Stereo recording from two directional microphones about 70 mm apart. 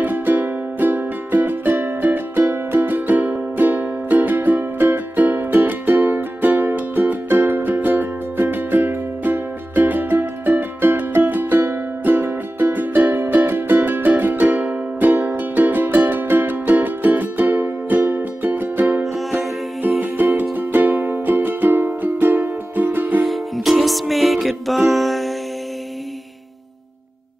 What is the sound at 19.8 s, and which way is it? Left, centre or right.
Music, right.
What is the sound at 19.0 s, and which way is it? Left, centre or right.
Music, centre.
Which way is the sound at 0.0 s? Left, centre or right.
Right.